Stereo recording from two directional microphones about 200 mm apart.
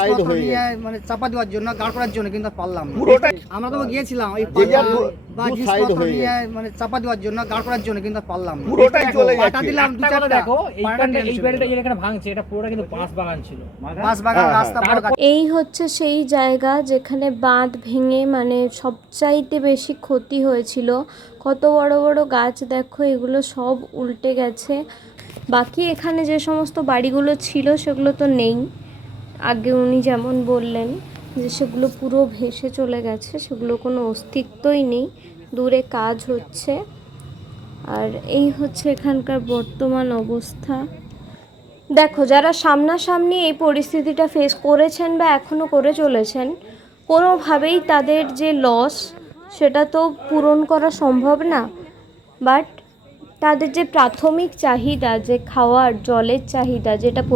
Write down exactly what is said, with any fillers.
মানে চাপা দেওয়ার জন্য গাড় করার জন্য কিন্তু পারলাম আমরা তো গিয়েছিলাম ওই মানে চাপা দেওয়ার জন্য গাড় করার জন্য কিন্তু পারলাম দিলাম দু চারটা দেখো এই বেলটা যেখানে ভাঙছে এটা পুরোটা কিন্তু বাঁশ বাগান ছিল বাঁশ বাগান রাস্তা। এই হচ্ছে সেই জায়গা যেখানে বাঁধ ভেঙে মানে সবচাইতে বেশি ক্ষতি হয়েছিল। কত বড় বড় গাছ দেখো, এগুলো সব উল্টে গেছে। বাকি এখানে যে সমস্ত বাড়িগুলো ছিল সেগুলো তো নেই, আগে উনি যেমন বললেন যে সেগুলো পুরো ভেসে চলে গেছে, সেগুলো কোনো অস্তিত্বই নেই। দূরে কাজ হচ্ছে। আর এই হচ্ছে এখানকার বর্তমান অবস্থা। দেখো, যারা সামনাসামনি এই পরিস্থিতিটা ফেস করেছেন বা এখনও করে চলেছেন, কোনোভাবেই তাদের যে লস সেটা তো পূরণ করা সম্ভব না, বাট তাদের যে প্রাথমিক চাহিদা, যে খাওয়ার জলের চাহিদা, যেটা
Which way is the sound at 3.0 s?
15° left (ahead or behind).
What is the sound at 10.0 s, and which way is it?
A man's voice, 30° left (ahead or behind).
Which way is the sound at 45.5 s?
15° left (ahead or behind).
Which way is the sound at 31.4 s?
30° right (ahead or behind).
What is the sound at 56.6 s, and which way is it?
A woman's voice, 40° left (ahead or behind).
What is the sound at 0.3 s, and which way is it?
Speech, 10° left (ahead or behind).